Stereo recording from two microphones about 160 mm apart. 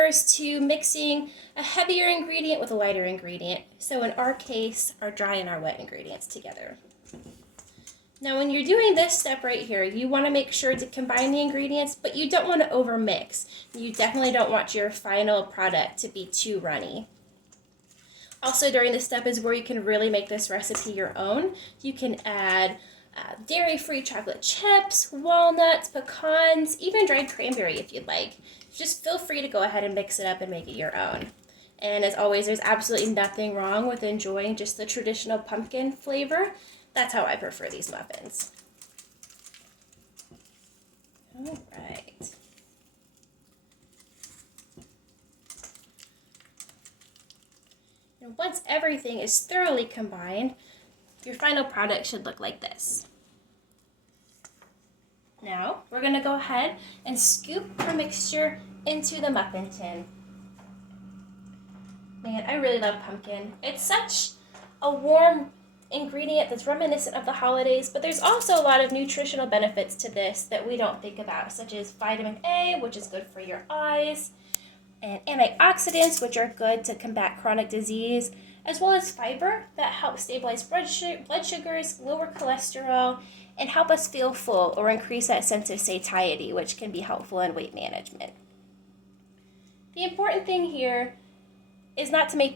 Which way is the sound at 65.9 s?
30° left (ahead or behind).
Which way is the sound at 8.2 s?
35° left (ahead or behind).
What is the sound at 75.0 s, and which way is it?
Speech, 45° left (ahead or behind).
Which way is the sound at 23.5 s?
35° left (ahead or behind).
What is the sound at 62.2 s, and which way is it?
A woman's voice, 25° left (ahead or behind).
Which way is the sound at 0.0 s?
40° left (ahead or behind).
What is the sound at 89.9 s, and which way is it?
A woman's voice, 50° left (ahead or behind).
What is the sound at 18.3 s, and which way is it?
A woman's voice, 30° left (ahead or behind).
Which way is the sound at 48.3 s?
30° left (ahead or behind).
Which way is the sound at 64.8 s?
40° left (ahead or behind).